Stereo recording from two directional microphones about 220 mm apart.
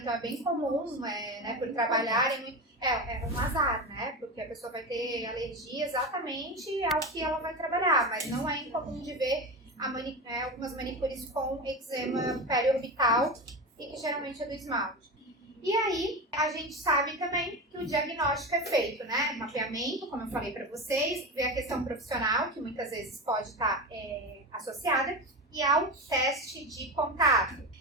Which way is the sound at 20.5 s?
15° right (ahead or behind).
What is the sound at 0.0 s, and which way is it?
A woman's voice, 15° right (ahead or behind).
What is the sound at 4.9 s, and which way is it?
A woman's voice, 15° right (ahead or behind).